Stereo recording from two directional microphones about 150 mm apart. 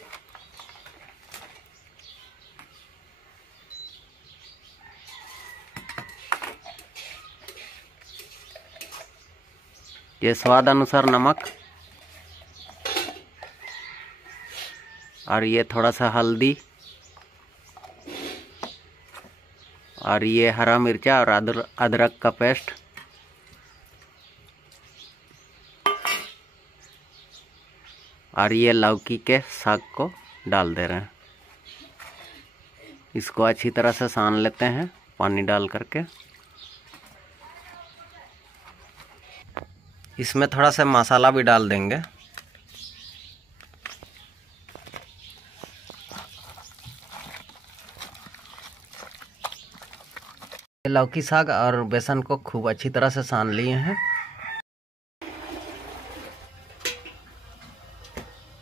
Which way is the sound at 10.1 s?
15° left (ahead or behind).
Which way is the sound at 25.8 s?
35° left (ahead or behind).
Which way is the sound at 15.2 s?
15° left (ahead or behind).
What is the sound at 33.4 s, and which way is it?
Speech, 15° left (ahead or behind).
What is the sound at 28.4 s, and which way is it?
Speech, 15° left (ahead or behind).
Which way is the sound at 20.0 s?
15° left (ahead or behind).